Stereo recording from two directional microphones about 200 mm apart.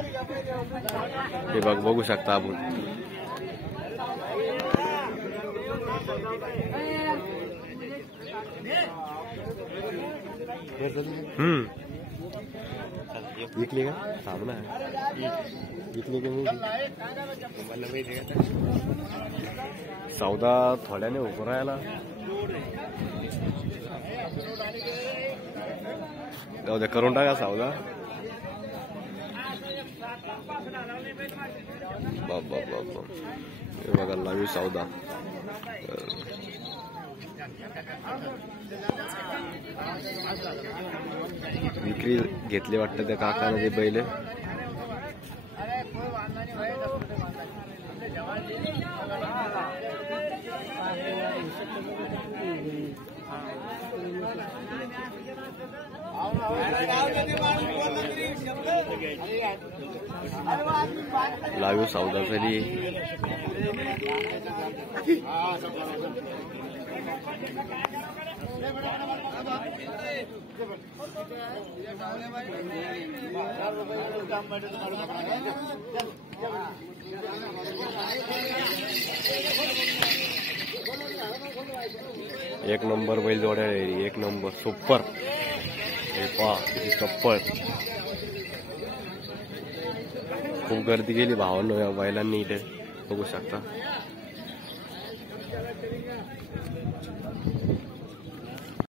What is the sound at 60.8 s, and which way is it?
A woman's voice, 25° right (ahead or behind).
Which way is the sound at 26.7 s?
Centre (ahead or behind).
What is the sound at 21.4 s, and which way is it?
Speech, 10° left (ahead or behind).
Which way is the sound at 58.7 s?
35° right (ahead or behind).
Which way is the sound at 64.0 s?
45° right (ahead or behind).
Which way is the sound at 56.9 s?
30° right (ahead or behind).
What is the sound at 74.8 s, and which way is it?
Speech, 40° right (ahead or behind).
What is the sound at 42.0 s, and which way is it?
Speech, centre (ahead or behind).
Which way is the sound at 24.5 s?
25° right (ahead or behind).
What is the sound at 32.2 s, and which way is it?
Speech, 5° right (ahead or behind).